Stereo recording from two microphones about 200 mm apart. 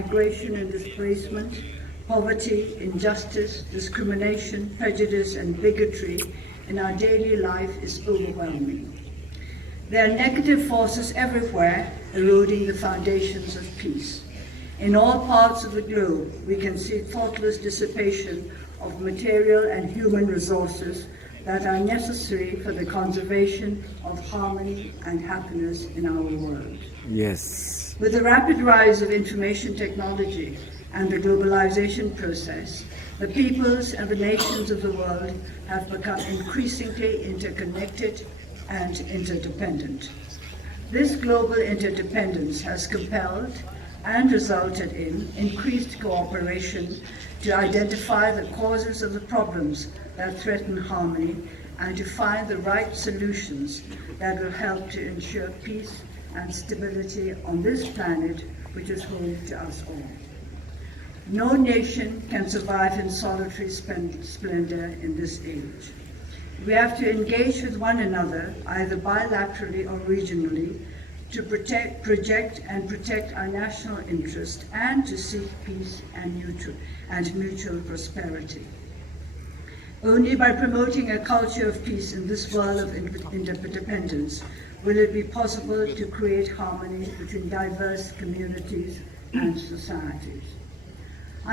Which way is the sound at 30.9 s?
60° right (ahead or behind).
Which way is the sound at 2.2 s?
60° right (ahead or behind).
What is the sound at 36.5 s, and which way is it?
A man's voice, 60° right (ahead or behind).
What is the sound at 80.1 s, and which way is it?
A man's voice, 60° right (ahead or behind).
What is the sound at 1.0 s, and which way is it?
A man's voice, 60° right (ahead or behind).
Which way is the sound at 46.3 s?
60° right (ahead or behind).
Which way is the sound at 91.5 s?
60° right (ahead or behind).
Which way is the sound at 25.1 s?
55° right (ahead or behind).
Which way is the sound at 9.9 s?
60° right (ahead or behind).